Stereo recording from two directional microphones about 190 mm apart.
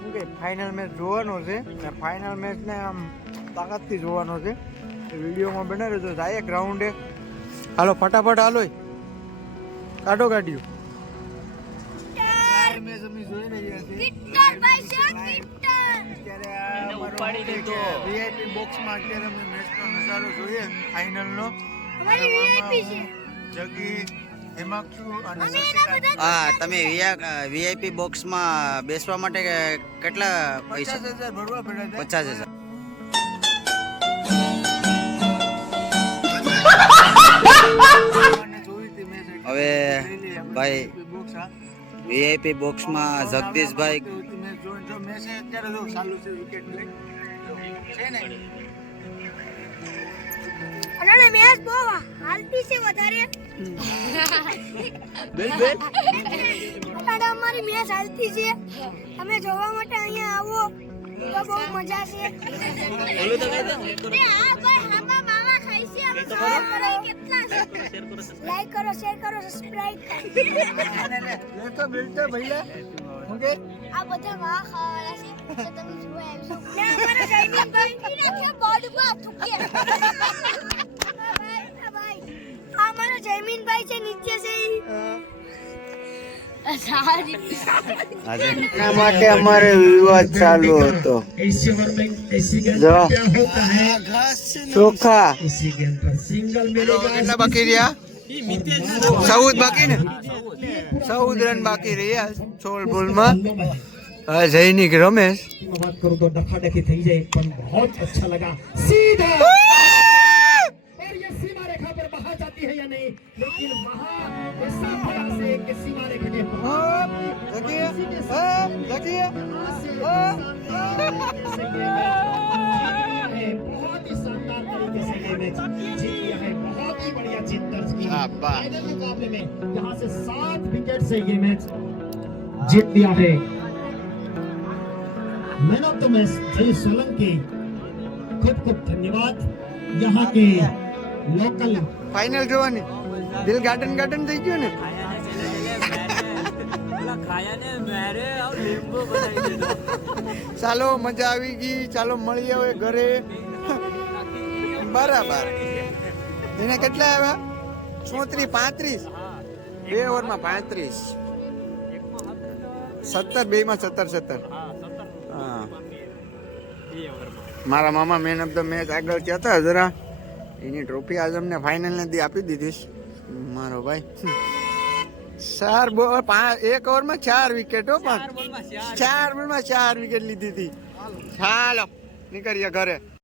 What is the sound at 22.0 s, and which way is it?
Speech, 45° right (ahead or behind).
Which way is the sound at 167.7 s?
70° right (ahead or behind).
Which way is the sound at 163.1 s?
15° right (ahead or behind).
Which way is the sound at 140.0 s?
90° left.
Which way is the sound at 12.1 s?
35° right (ahead or behind).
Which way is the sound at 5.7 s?
Centre (ahead or behind).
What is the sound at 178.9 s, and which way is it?
Speech, 15° right (ahead or behind).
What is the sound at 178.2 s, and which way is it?
Speech, 5° left (ahead or behind).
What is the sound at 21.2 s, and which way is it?
Speech, 15° left (ahead or behind).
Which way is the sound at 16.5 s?
10° left (ahead or behind).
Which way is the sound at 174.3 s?
45° left (ahead or behind).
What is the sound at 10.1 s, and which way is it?
Speech, 10° right (ahead or behind).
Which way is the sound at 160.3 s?
10° right (ahead or behind).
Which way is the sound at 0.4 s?
15° left (ahead or behind).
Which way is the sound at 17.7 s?
15° right (ahead or behind).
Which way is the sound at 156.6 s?
20° right (ahead or behind).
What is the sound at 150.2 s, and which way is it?
Speech, centre (ahead or behind).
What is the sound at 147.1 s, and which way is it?
Music, 15° left (ahead or behind).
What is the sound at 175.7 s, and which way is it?
Speech, 15° right (ahead or behind).